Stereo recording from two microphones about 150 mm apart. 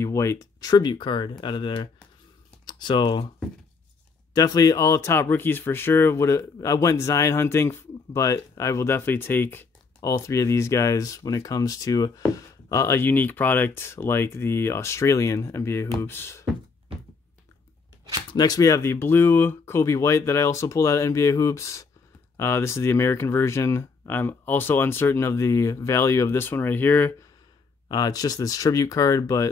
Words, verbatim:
white tribute card out of there. So definitely all top rookies for sure. Would I went Zion hunting, but I will definitely take all three of these guys when it comes to uh, a unique product like the Australian N B A hoops. Next we have the blue Kobe White that I also pulled out of N B A hoops. Uh, this is the American version. I'm also uncertain of the value of this one right here. Uh, it's just this tribute card, but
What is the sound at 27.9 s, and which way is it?
Speech, 25° left (ahead or behind).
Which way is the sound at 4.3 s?
25° left (ahead or behind).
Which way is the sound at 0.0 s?
20° left (ahead or behind).